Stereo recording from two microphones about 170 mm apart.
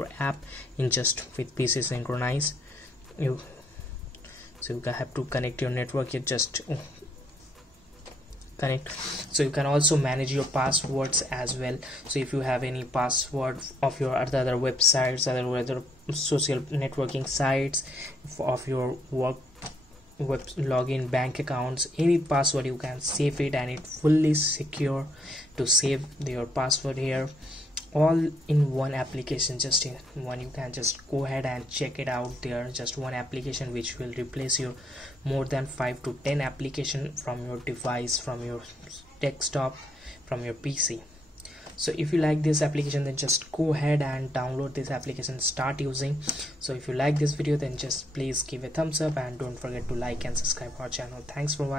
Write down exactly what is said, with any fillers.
app in just with P C synchronize. You so you have to connect your network. You just connect. So you can also manage your passwords as well. So if you have any password of your other websites, other other social networking sites, of your work web login, bank accounts, any password, you can save it, and it fully secure to save your password here, all in one application, just in one. You can just go ahead and check it out there, just one application which will replace your more than five to ten application from your device, from your desktop, from your P C. So if you like this application, then just go ahead and download this application, start using. So if you like this video, then just please give a thumbs up, and don't forget to like and subscribe our channel. Thanks for watching.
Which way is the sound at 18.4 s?
15° right (ahead or behind).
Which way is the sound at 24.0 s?
15° right (ahead or behind).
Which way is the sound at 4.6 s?
15° left (ahead or behind).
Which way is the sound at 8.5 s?
15° left (ahead or behind).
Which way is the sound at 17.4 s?
Centre (ahead or behind).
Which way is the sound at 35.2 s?
Centre (ahead or behind).